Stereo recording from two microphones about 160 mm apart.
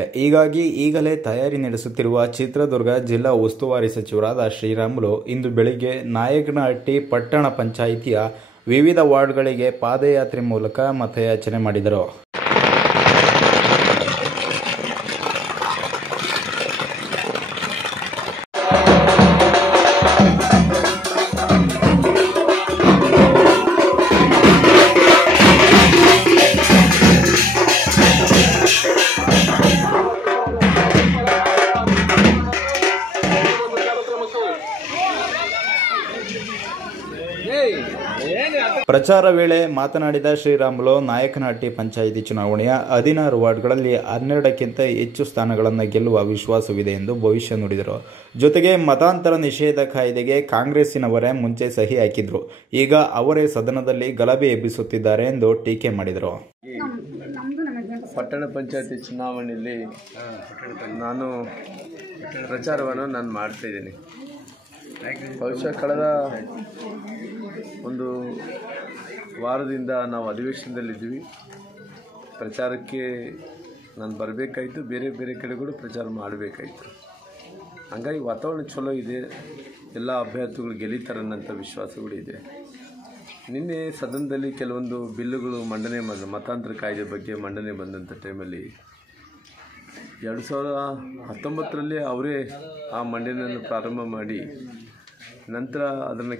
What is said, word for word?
ಹೀಗಾಗಿ ಈಗಲೇ ತಯಾರಿ ನಡೆಸುತ್ತಿರುವ ಚಿತ್ರದುರ್ಗ ಜಿಲ್ಲಾ ಉಸ್ತುವಾರಿ ಸಚಿವರಾದ ಶ್ರೀರಾಮುಲು ಇಂದು ಬೆಳಿಗ್ಗೆ ನಾಯಕನಹಟ್ಟಿ ಪಟ್ಟಣ ಪಂಚಾಯಿತಿಯ ವಿವಿಧ ವಾರ್ಡ್ಗಳಿಗೆ ಪಾದಯಾತ್ರೆ ಮೂಲಕ ಮತಯಾಚನೆ ಮಾಡಿದರು. ಪ್ರಚಾರ ವೇಳೆ ಮಾತನಾಡಿದ ಶ್ರೀರಾಮುಲು, ನಾಯಕನಹಟ್ಟಿ ಪಂಚಾಯಿತಿ ಚುನಾವಣೆಯ ಹದಿನಾರು ವಾರ್ಡ್ಗಳಲ್ಲಿ ಹನ್ನೆರಡಕ್ಕಿಂತ ಹೆಚ್ಚು ಸ್ಥಾನಗಳನ್ನು ಗೆಲ್ಲುವ ವಿಶ್ವಾಸವಿದೆ ಎಂದು ಭವಿಷ್ಯ ನುಡಿದರು. ಜೊತೆಗೆ ಮತಾಂತರ ನಿಷೇಧ ಕಾಯ್ದೆಗೆ ಕಾಂಗ್ರೆಸ್ಸಿನವರೇ ಮುಂಚೆ ಸಹಿ ಹಾಕಿದ್ರು, ಈಗ ಅವರೇ ಸದನದಲ್ಲಿ ಗಲಭೆ ಎಬ್ಬಿಸುತ್ತಿದ್ದಾರೆ ಎಂದು ಟೀಕೆ ಮಾಡಿದರು. ಪಟ್ಟಣ ಪಂಚಾಯತಿ ಚುನಾವಣೆಯಲ್ಲಿ ನಾನು ಪ್ರಚಾರವನ್ನು ನಾನು ಮಾಡ್ತಾ ಇದ್ದೀನಿ. ಬಹುಶಃ ಕಳೆದ ಒಂದು ವಾರದಿಂದ ನಾವು ಅಧಿವೇಶನದಲ್ಲಿದ್ದೀವಿ. ಪ್ರಚಾರಕ್ಕೆ ನಾನು ಬರಬೇಕಾಯಿತು, ಬೇರೆ ಬೇರೆ ಕಡೆಗಳು ಪ್ರಚಾರ ಮಾಡಬೇಕಾಯಿತು. ಹಾಗಾಗಿ ವಾತಾವರಣ ಚಲೋ ಇದೆ, ಎಲ್ಲ ಅಭ್ಯರ್ಥಿಗಳು ಗೆಲ್ಲಿತಾರನ್ನಂಥ ವಿಶ್ವಾಸಗಳು ಇದೆ. ನಿನ್ನೆ ಸದನದಲ್ಲಿ ಕೆಲವೊಂದು ಬಿಲ್ಲುಗಳು ಮಂಡನೆ ಬಂದ ಮತಾಂತರ ಕಾಯ್ದೆ ಬಗ್ಗೆ ಮಂಡನೆ ಬಂದಂಥ ಟೈಮಲ್ಲಿ ಎರಡು ಸಾವಿರದ ಹತ್ತೊಂಬತ್ತರಲ್ಲಿ ಅವರೇ ಆ ಮಂಡನೆಯನ್ನು ಪ್ರಾರಂಭ ಮಾಡಿ ನಂತರ ಅದನ್ನು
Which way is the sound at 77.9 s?
5° right (ahead or behind).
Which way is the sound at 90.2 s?
10° right (ahead or behind).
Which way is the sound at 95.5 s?
10° right (ahead or behind).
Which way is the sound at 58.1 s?
5° right (ahead or behind).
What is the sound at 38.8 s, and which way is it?
A man's voice, 20° right (ahead or behind).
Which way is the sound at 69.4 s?
5° right (ahead or behind).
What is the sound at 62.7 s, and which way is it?
Speech, 5° right (ahead or behind).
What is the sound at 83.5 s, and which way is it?
A man's voice, 10° right (ahead or behind).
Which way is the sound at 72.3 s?
10° right (ahead or behind).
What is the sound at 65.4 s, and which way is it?
Speech, 5° right (ahead or behind).